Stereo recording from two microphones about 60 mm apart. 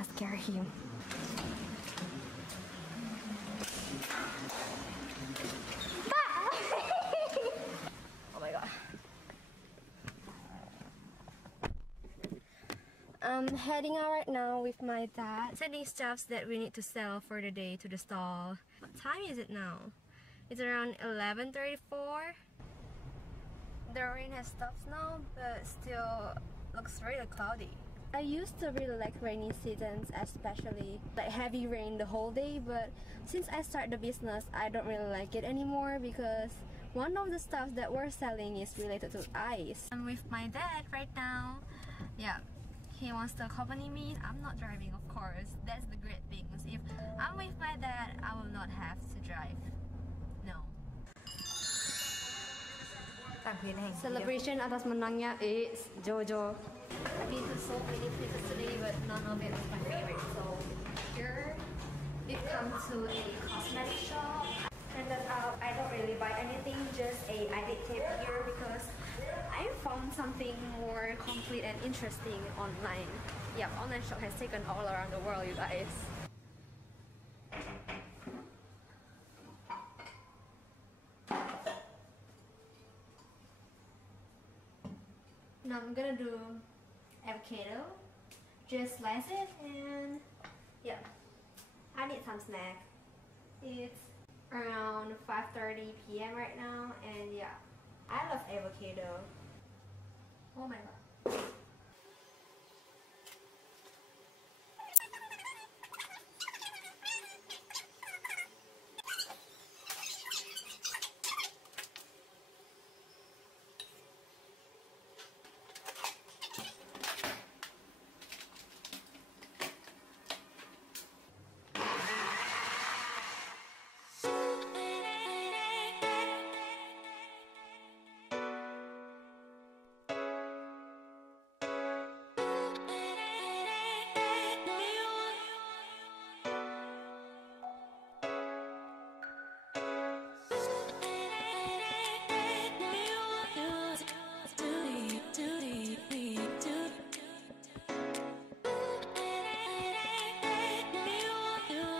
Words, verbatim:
scare him. Oh my god. I'm heading out right now with my dad, sending stuffs that we need to sell for the day to the stall. What time is it now? It's around eleven thirty-four. The rain has stopped now, but still looks really cloudy. I used to really like rainy seasons, especially like heavy rain the whole day, but since I started the business, I don't really like it anymore because one of the stuff that we're selling is related to ice. I'm with my dad right now. Yeah, he wants to accompany me. I'm not driving, of course. That's the great thing. If I'm with my dad, I will not have to drive. No. Celebration atas menangnya is Jojo. I've been to so many places today, but none of it was my favorite. So here we've come to a cosmetic shop. Ended up, I don't really buy anything, just a I D tape here because I found something more complete and interesting online. Yeah, online shop has taken all around the world, you guys. Now I'm gonna do avocado. Just slice it and yeah, I need some snack. It's around five thirty p m right now and yeah, I love avocado. Oh my god.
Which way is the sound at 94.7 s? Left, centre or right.
Centre.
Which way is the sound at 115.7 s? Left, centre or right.
Centre.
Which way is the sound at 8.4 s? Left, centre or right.
Right.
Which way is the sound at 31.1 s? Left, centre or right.
Centre.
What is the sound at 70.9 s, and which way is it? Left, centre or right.
A woman's voice, centre.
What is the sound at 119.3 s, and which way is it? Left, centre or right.
Printer, centre.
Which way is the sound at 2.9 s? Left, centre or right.
Centre.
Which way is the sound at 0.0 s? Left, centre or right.
Left.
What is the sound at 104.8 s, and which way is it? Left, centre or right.
Squeak, centre.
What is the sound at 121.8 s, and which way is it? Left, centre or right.
Vehicle, centre.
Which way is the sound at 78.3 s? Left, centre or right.
Right.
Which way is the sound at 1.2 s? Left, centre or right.
Centre.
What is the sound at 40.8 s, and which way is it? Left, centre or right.
Speech, right.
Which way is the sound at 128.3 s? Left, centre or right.
Centre.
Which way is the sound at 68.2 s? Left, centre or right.
Centre.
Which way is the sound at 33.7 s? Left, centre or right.
Centre.